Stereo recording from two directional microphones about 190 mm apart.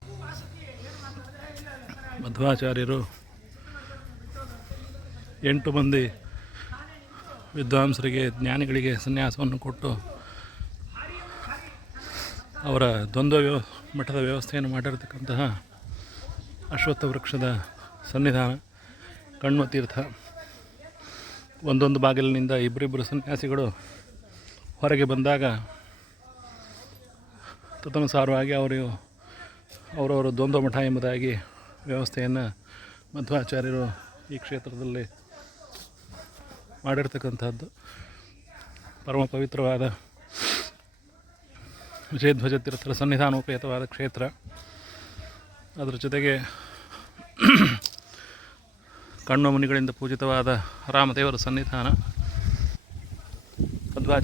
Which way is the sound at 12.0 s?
15° left (ahead or behind).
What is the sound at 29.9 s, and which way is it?
Speech, 10° left (ahead or behind).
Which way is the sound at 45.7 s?
Centre (ahead or behind).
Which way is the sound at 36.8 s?
5° left (ahead or behind).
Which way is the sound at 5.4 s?
5° left (ahead or behind).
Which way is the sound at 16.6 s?
5° left (ahead or behind).